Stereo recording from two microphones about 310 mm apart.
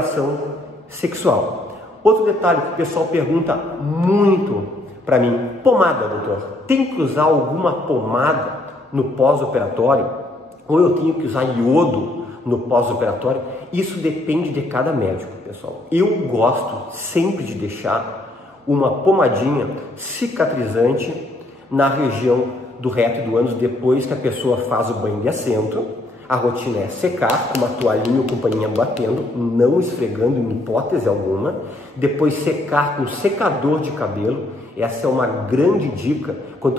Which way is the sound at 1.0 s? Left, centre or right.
Centre.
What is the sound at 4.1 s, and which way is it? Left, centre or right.
A man's voice, centre.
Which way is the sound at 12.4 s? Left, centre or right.
Centre.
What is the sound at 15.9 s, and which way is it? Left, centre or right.
A man's voice, centre.